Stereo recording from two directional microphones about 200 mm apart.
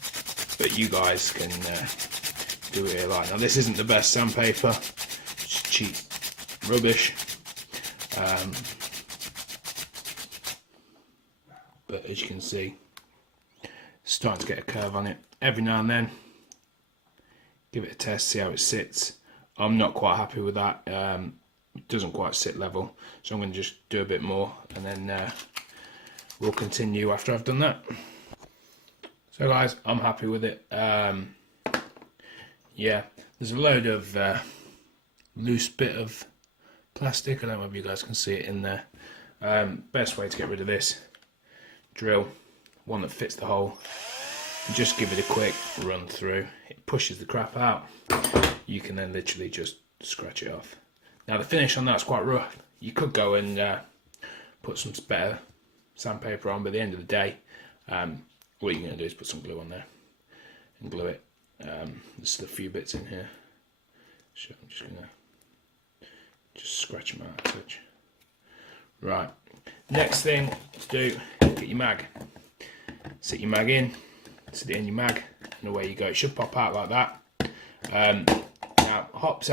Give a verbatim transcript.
but you guys can uh, do what you like. Now this isn't the best sandpaper, it's cheap rubbish, um, but as you can see, it's starting to get a curve on it. Every now and then, give it a test, see how it sits. I'm not quite happy with that. Um, it doesn't quite sit level, so I'm going to just do a bit more, and then uh, we'll continue after I've done that. So guys, I'm happy with it. Um, yeah, there's a load of uh, loose bit of plastic. I don't know if you guys can see it in there. Um, best way to get rid of this, drill one that fits the hole, and just give it a quick run through. It pushes the crap out. You can then literally just scratch it off. Now the finish on that's quite rough. You could go and uh, put some better sandpaper on, but at the end of the day, um, what you're going to do is put some glue on there and glue it. Um, there's a few bits in here, so I'm just going to just scratch them out a touch. Right, next thing to do, get your mag. Sit your mag in, sit it in your mag, and away you go. It should pop out like that. Um, now, hops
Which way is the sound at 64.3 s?
35° right (ahead or behind).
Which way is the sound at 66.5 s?
30° right (ahead or behind).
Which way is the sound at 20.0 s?
40° right (ahead or behind).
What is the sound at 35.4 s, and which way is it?
Speech, 50° right (ahead or behind).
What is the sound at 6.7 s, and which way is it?
Speech, 40° right (ahead or behind).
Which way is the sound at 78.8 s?
40° right (ahead or behind).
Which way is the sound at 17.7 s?
40° right (ahead or behind).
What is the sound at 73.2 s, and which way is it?
Speech, 40° right (ahead or behind).